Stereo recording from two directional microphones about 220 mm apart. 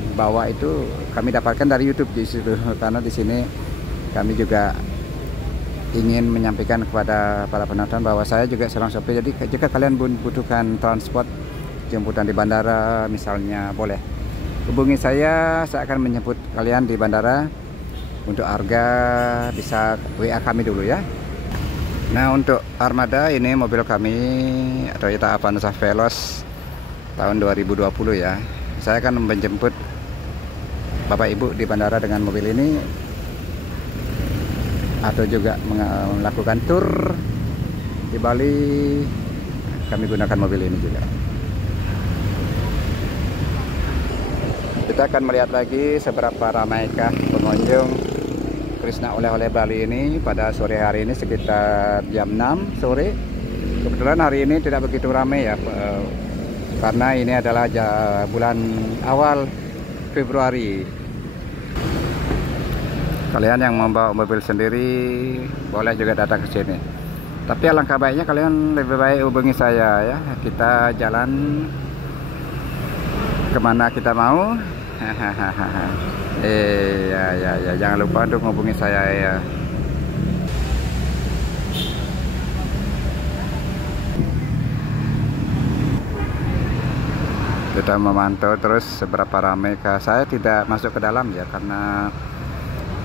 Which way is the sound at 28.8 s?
15° left (ahead or behind).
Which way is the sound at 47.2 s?
40° left (ahead or behind).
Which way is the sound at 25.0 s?
25° left (ahead or behind).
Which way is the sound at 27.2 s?
30° left (ahead or behind).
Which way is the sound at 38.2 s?
15° left (ahead or behind).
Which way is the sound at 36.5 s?
15° left (ahead or behind).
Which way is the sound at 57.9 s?
20° left (ahead or behind).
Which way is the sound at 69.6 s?
30° left (ahead or behind).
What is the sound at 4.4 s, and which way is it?
Speech, 15° left (ahead or behind).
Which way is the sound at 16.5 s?
20° left (ahead or behind).